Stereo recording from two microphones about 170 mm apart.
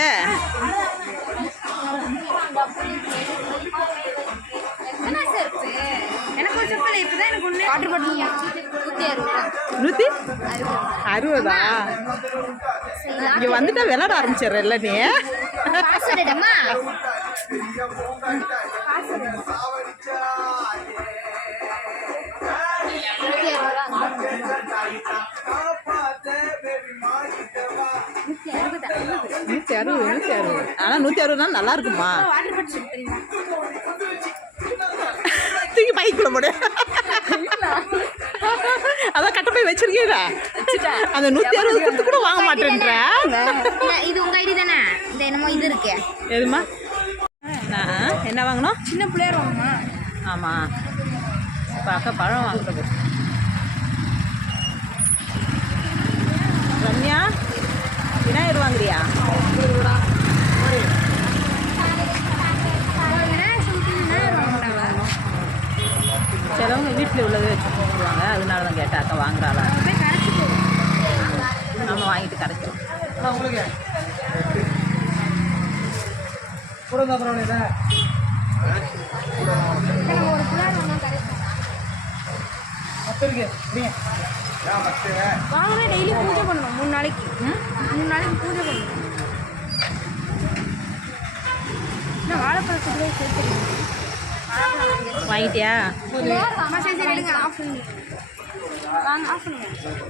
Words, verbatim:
நூத்தி அறுபதா? இங்க வந்துட்டா விளையாட ஆரம்பிச்சிடுற நீ. நூத்தி அறுபது நூத்தி அறுபது ஆனா நூத்தி அறுபது நாள் நல்லா இருக்குமா? தூக்கி பைக்குள்ள போட. அதான் கட்ட போய் வச்சிருக்கீங்களா? அந்த நூத்தி அறுபது கொடுத்து கூட வாங்க மாட்டேன்ற. இது உங்க ஐடி தானே? இந்த என்னமோ இது இருக்கே எதுமா? நான் என்ன வாங்கணும்? சின்ன பிள்ளையர் வாங்கணுமா? ஆமா, பார்க்க பழம் வாங்குறது. ரம்யா விநாயகர் வாங்குறியா? சிலவங்க வீட்டில் உள்ளது வச்சு கொடுத்துருவாங்க, அதனால தான் கேட்டேன் அக்கா வாங்குறாளா. நம்ம வாங்கிட்டு கரைச்சிடும். வாங்கினா டெய்லி பூஜை பண்ணணும். மூணு நாளைக்கு மூணு நாளைக்கு பூஜை பண்ணணும். இன்னும் வாழைப்பழத்துக்குள்ளே சேர்த்துருக்கீங்க. வாங்கிட்டியா? ஆஃப் பண்ணுங்க.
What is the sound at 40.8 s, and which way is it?
Speech, 5° right (ahead or behind).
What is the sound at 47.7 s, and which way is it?
Speech, 5° left (ahead or behind).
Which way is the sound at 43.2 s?
10° right (ahead or behind).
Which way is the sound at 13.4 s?
5° right (ahead or behind).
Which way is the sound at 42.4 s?
5° left (ahead or behind).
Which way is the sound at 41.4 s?
5° left (ahead or behind).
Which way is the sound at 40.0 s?
5° right (ahead or behind).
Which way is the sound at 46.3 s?
Centre (ahead or behind).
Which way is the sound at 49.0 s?
50° left (ahead or behind).